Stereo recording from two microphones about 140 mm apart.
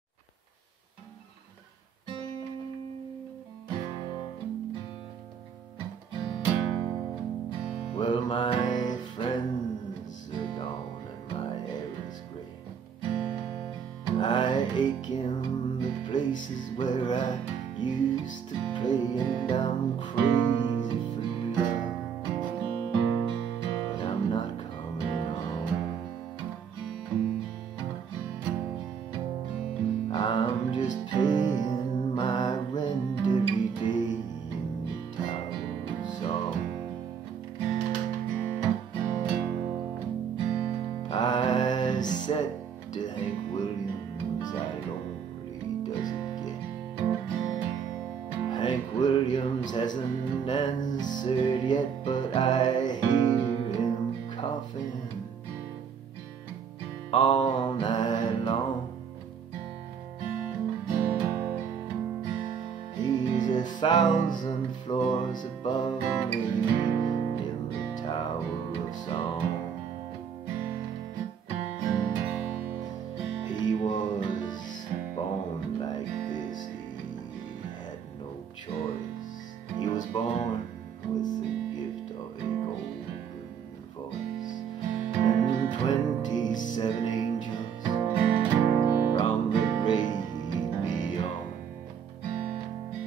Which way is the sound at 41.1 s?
30° left (ahead or behind).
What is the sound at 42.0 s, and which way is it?
Music, 30° left (ahead or behind).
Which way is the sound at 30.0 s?
35° left (ahead or behind).